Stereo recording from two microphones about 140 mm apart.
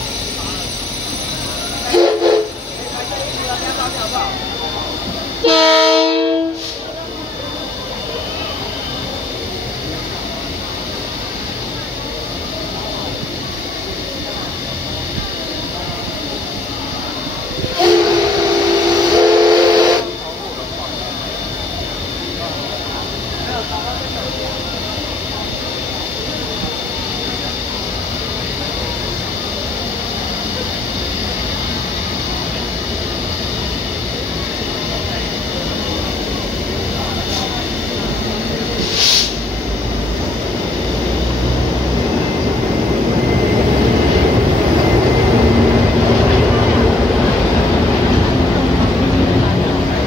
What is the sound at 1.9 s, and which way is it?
Train, 30° right (ahead or behind).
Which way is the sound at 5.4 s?
40° right (ahead or behind).